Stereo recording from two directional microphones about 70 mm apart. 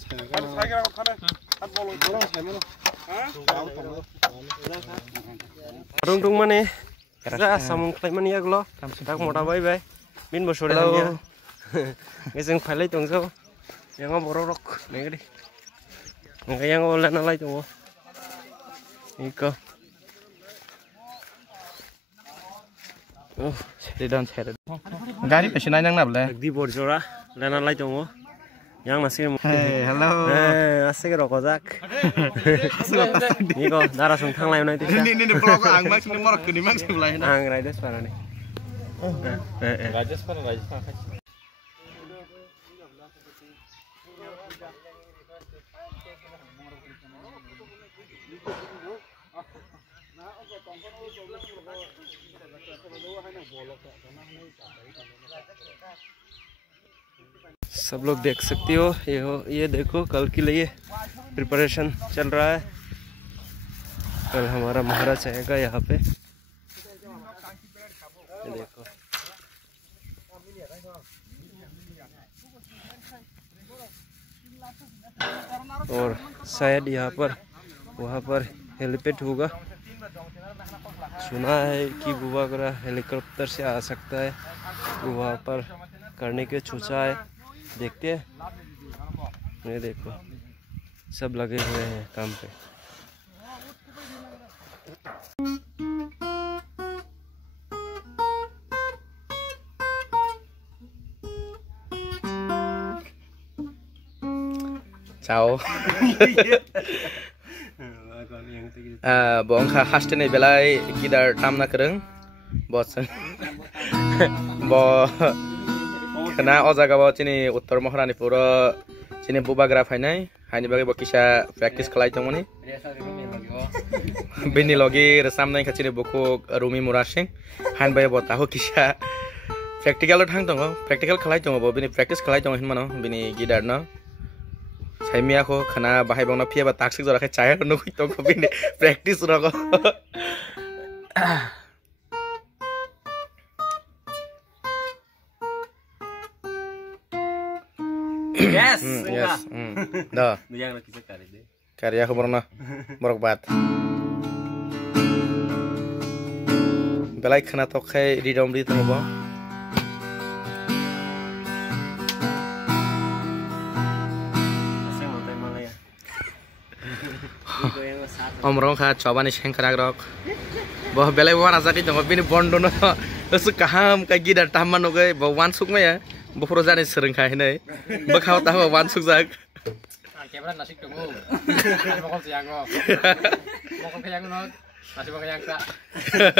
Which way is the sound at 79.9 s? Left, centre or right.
Left.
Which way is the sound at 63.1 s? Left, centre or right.
Left.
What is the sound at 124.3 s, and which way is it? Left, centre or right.
Speech, centre.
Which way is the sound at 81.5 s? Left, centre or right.
Centre.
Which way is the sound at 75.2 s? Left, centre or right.
Centre.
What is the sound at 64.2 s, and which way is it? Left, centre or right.
Speech, right.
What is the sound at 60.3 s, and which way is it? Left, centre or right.
Speech, centre.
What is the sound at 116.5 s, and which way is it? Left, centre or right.
Speech, centre.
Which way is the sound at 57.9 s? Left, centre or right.
Centre.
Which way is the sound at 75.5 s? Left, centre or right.
Centre.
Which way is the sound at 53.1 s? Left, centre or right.
Centre.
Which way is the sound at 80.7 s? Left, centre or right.
Centre.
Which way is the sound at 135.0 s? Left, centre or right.
Centre.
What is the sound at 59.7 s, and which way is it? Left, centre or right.
Speech, centre.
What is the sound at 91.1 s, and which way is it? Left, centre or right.
Speech, centre.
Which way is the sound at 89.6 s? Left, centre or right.
Centre.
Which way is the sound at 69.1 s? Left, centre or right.
Centre.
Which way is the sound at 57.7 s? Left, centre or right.
Centre.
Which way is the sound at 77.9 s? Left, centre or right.
Left.